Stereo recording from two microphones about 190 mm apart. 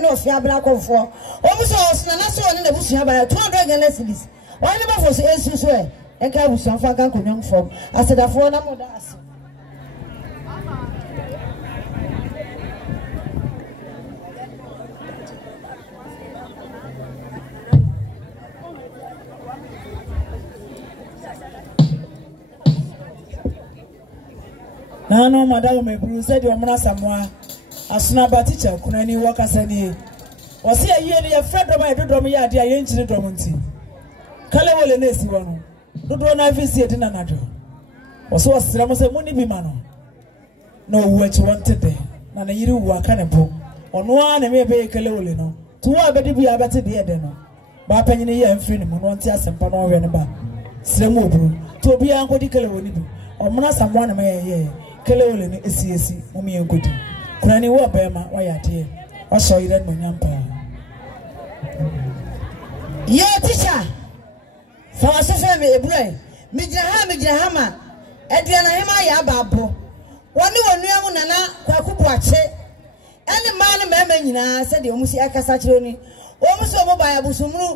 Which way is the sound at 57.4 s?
45° right (ahead or behind).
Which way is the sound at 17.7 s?
25° left (ahead or behind).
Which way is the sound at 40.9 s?
45° right (ahead or behind).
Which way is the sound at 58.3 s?
45° right (ahead or behind).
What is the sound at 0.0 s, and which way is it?
A man's voice, 45° right (ahead or behind).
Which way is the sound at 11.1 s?
60° left (ahead or behind).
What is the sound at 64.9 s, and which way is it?
A woman's voice, 45° right (ahead or behind).